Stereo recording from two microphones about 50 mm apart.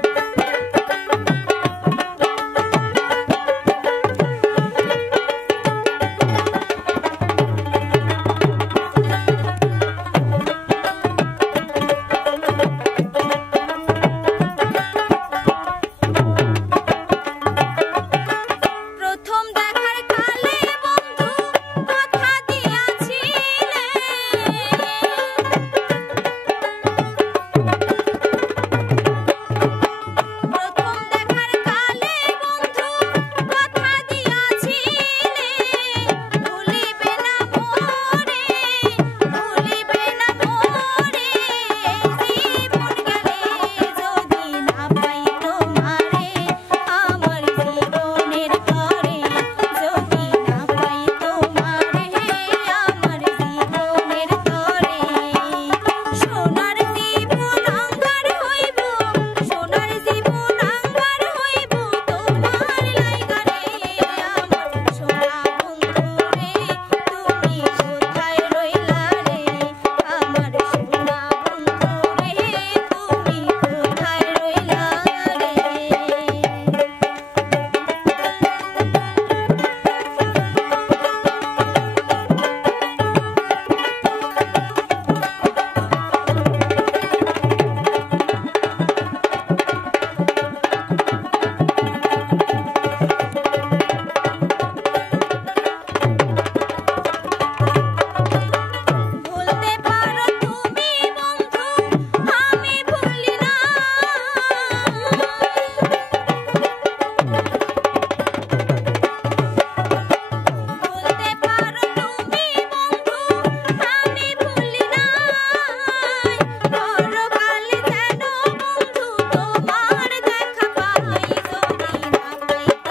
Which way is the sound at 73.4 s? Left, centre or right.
Centre.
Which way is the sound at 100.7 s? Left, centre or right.
Centre.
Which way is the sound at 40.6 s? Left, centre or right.
Centre.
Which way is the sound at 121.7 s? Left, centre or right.
Centre.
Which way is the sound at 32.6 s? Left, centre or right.
Right.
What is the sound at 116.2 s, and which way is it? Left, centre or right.
Music, centre.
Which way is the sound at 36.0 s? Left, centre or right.
Centre.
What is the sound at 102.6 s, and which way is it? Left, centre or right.
Music, centre.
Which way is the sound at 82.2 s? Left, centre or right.
Left.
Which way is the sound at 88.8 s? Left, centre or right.
Centre.